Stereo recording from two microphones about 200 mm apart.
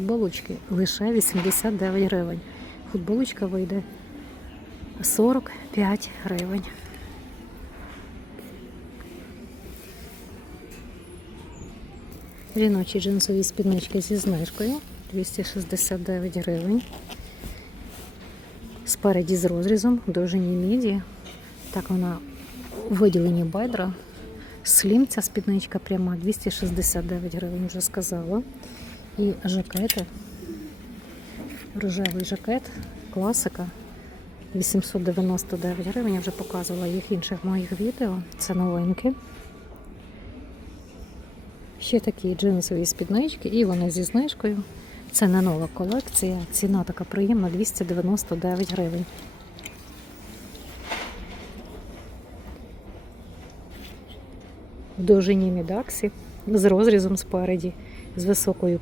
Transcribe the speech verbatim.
Футболочки лише вісімдесят дев'ять гривень. Футболочка вийде сорок п'ять гривень. Жіночі джинсові спіднички зі знижкою двісті шістдесят дев'ять гривень. Спереді з розрізом, в довжині міді. Так вона у виділенні бедра. Слім ця спідничка пряма, двісті шістдесят дев'ять гривень, вже сказала. І жакети. Рожевий жакет, класика, вісімсот дев'яносто дев'ять гривень. Я вже показувала їх в інших моїх відео. Це новинки. Ще такі джинсові спіднички, і вони зі знижкою. Це не нова колекція, ціна така приємна, двісті дев'яносто дев'ять гривень. В довжині мідаксі, з розрізом спереді, з високою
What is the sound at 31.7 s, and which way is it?
Speech, 15° left (ahead or behind).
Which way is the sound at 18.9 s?
15° left (ahead or behind).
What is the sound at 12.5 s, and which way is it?
Speech, 20° left (ahead or behind).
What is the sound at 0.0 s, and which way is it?
Speech, 15° left (ahead or behind).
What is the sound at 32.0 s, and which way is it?
Speech, 30° left (ahead or behind).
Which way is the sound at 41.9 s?
20° left (ahead or behind).